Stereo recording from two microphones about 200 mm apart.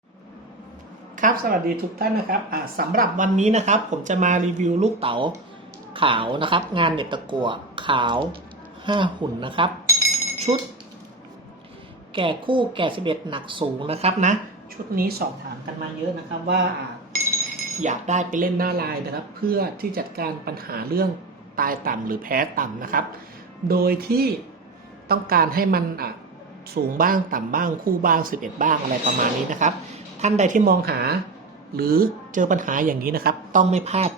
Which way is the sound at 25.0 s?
50° right (ahead or behind).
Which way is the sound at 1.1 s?
45° right (ahead or behind).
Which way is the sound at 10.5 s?
40° right (ahead or behind).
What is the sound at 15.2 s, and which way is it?
Speech, 50° right (ahead or behind).